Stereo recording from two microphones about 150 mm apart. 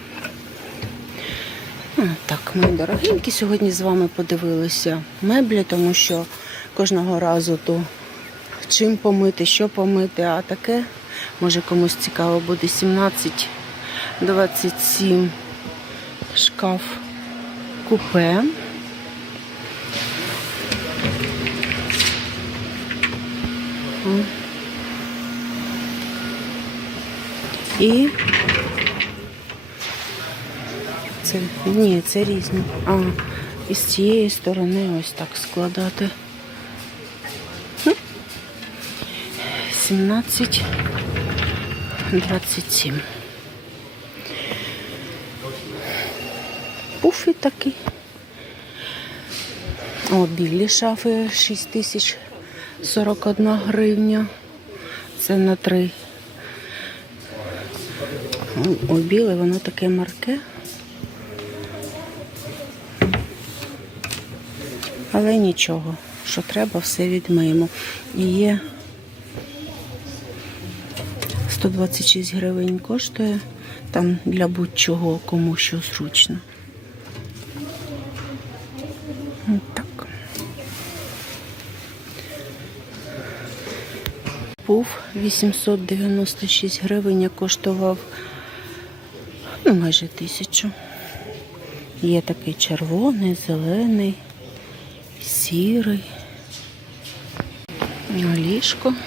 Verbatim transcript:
Так, мої дорогенькі, сьогодні з вами подивилися меблі, тому що кожного разу то чим помити, що помити, а таке, може комусь цікаво буде, сімнадцять двадцять сім шкаф купе. І це, ні, це різні. А, і з цієї сторони ось так складати. сімнадцять двадцять сім. Пуфи такі. О, білі шафи шість тисяч сорок одна гривня. Це на три. О, біле, воно таке марке. Але нічого, що треба, все відмиємо. І є сто двадцять шість гривень коштує, там для будь-чого, кому що зручно. Так. Пуф вісімсот дев'яносто шість гривень коштував, ну, майже тисячу. Є такий червоний, зелений, сірий. Ліжко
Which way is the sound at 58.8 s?
5° right (ahead or behind).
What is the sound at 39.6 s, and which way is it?
Speech, 10° left (ahead or behind).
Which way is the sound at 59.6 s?
10° left (ahead or behind).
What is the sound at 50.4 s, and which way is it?
Speech, 20° left (ahead or behind).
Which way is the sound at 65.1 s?
Centre (ahead or behind).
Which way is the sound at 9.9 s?
5° left (ahead or behind).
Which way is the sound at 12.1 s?
5° right (ahead or behind).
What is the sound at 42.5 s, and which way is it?
Speech, 10° left (ahead or behind).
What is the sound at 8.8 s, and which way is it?
Speech, 20° left (ahead or behind).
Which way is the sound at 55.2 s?
5° left (ahead or behind).